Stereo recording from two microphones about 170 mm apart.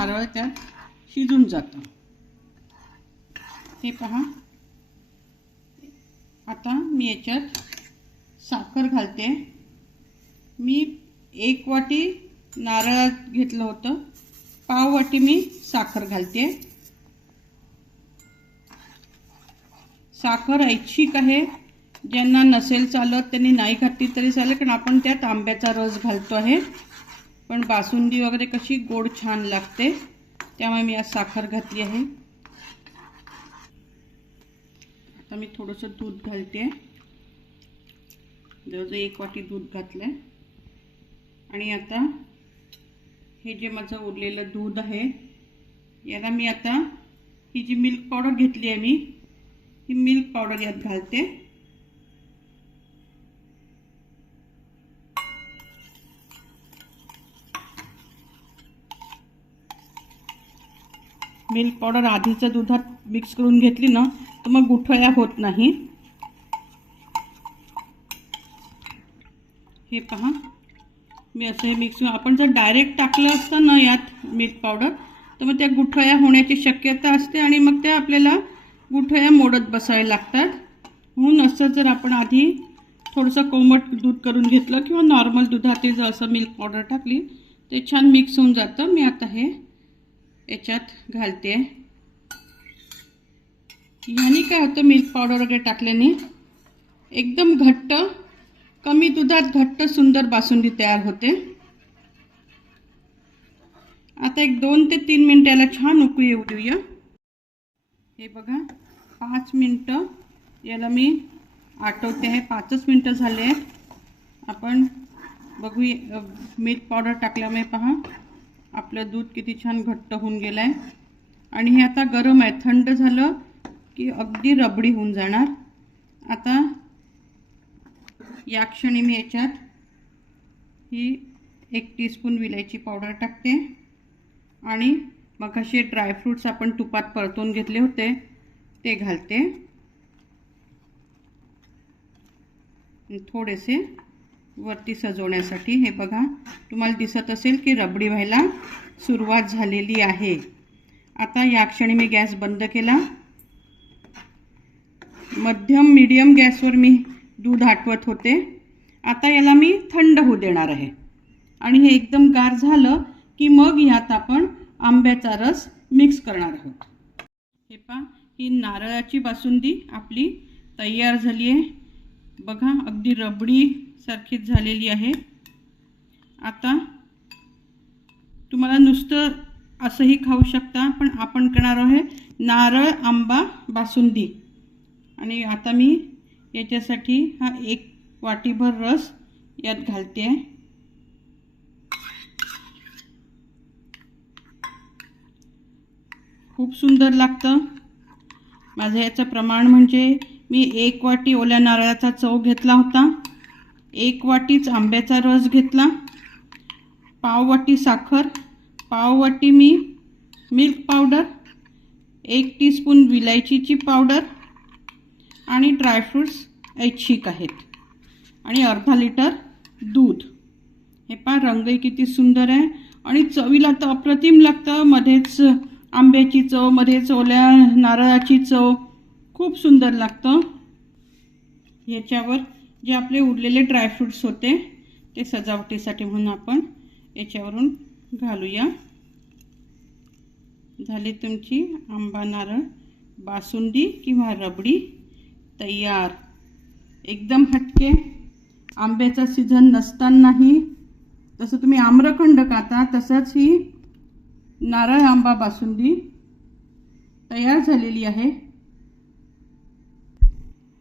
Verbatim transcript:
नारळ त्यात शिजून जातं. हे पहा. आता मी याच्यात साखर घालते. मी एक वाटी नारळात घेतलं होतं, पाव वाटी मी साखर घालते. साखर ऐच्छिक आहे. ज्यांना नसेल चालत त्यांनी नाही घातली तरी चालेल, कारण आपण त्यात आंब्याचा रस घालतो आहे. पण बासुंदी वगैरे कशी गोड छान लागते, त्यामुळे मी आज साखर घातली आहे. आता मी थोडंसं दूध घालते. जवळजवळ एक वाटी दूध घातलं आहे. आणि आता हे जे माझं उरलेलं दूध आहे याला मी आता ही जी मिल्क पावडर घेतली आहे मी ही मिल्क पावडर यात घालते. मिल्क पावडर आधीच्या दुधात मिक्स करून घेतली ना तर मग गुठळ्या होत नाही. हे पहा मी असं मिक्स. आपण जर डायरेक्ट टाकलं असतं ना यात मिल्क पावडर तर मग त्या गुठळ्या होण्याची शक्यता असते आणि मग त्या आपल्याला गुठळ्या मोडत बसायला लागतात. म्हणून असं जर आपण आधी थोडंसं कोमट दूध करून घेतलं किंवा नॉर्मल दुधात जर असं मिल्क पावडर टाकली ते छान मिक्स होऊन जातं. मी आता हे याच्यात घालते. ह्यानी काय होतं, मिल्क पावडर वगैरे टाकल्याने एकदम घट्ट, कमी दुधात घट्ट सुंदर बासुंदी तयार होते. आता एक दोन ते तीन मिनटं याला छान उकळी येऊ देऊया. हे बघा पाच मिनटं याला मी आटवते आहे. पाचच मिनटं झाले आहेत. आपण बघूया मिल्क पावडर टाकल्यामुळे पहा आपलं दूध किती छान घट्ट होऊन गेलं आहे. आणि हे आता गरम आहे. थंड झालं की अगदी रबडी होऊन जाणार. आता या क्षणी मी याच्यात ही एक टीस्पून विलायची पावडर टाकते. आणि मग असे ड्रायफ्रूट्स आपण तुपात परतून घेतले होते ते घालते. थोडेसे वरती सजवण्यासाठी. हे बघा तुम्हाला दिसत असेल की रबडी व्हायला सुरुवात झालेली आहे. आता या क्षणी मी गॅस बंद केला. मध्यम मीडियम गॅसवर मी दूध आटवत होते. आता याला मी थंड होऊ देणार आहे. आणि हे एकदम गार झालं की मग यात आपण आंब्याचा रस मिक्स करणार आहोत. हे पहा ही नारळाची बासुंदी आपली तयार झाली आहे. बघा अगदी रबडी सारखीच झालेली आहे. आता तुम्हाला नुसतं असंही खाऊ शकता, पण आपण करणार आहे नारळ आंबा बासुंदी. आणि आता मी याच्यासाठी हा एक वाटीभर रस यात घालते आहे. खूप सुंदर लागतं. माझं याचं प्रमाण म्हणजे मी एक वाटी ओल्या नारळाचा चव घेतला होता, एक वाटीच आंब्याचा रस घेतला, पाव वाटी साखर, पाव वाटी मी मिल्क पावडर, एक टीस्पून विलायचीची पावडर आणि ड्रायफ्रूट्स ऐच्छिक आहेत आणि अर्धा लिटर दूध. हे पहा रंगही किती सुंदर आहे आणि चवीला तर अप्रतिम लागतं. मध्येच आंब्याची चव, मध्येच ओल्या नारळाची चव, खूप सुंदर लागतं. याच्यावर जे आपले उरलेले ड्रायफ्रूट्स होते ते सजावटीसाठी म्हणून आपण याच्यावरून घालूया. झाली तुमची आंबा नारळ बासुंदी किंवा रबडी तयार. एकदम हटके. आंब्याचा सीझन नसतानाही जसं तुम्ही आम्रखंड खाता तसंच ही नारळ आंबा बासुंदी तयार झालेली आहे.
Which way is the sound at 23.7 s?
45° right (ahead or behind).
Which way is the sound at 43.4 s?
40° right (ahead or behind).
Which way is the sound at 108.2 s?
40° right (ahead or behind).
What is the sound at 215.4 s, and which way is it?
Speech, 40° right (ahead or behind).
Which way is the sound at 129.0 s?
60° right (ahead or behind).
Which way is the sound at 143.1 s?
45° right (ahead or behind).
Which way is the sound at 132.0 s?
45° right (ahead or behind).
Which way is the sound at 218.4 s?
40° right (ahead or behind).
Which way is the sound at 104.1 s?
50° right (ahead or behind).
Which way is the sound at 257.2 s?
30° right (ahead or behind).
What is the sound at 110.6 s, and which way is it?
A woman's voice, 40° right (ahead or behind).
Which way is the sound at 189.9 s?
45° right (ahead or behind).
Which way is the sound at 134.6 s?
45° right (ahead or behind).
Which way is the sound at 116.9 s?
50° right (ahead or behind).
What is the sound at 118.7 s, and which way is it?
A woman's voice, 40° right (ahead or behind).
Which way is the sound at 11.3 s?
40° right (ahead or behind).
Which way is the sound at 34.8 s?
35° right (ahead or behind).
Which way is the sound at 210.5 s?
40° right (ahead or behind).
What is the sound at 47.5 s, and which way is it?
A woman's voice, 40° right (ahead or behind).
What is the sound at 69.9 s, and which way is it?
A woman's voice, 40° right (ahead or behind).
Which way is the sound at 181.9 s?
40° right (ahead or behind).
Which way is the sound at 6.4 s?
35° right (ahead or behind).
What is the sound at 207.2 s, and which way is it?
Speech, 40° right (ahead or behind).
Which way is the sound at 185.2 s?
50° right (ahead or behind).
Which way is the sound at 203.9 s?
40° right (ahead or behind).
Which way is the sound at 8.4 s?
45° right (ahead or behind).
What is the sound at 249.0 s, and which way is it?
A woman's voice, 30° right (ahead or behind).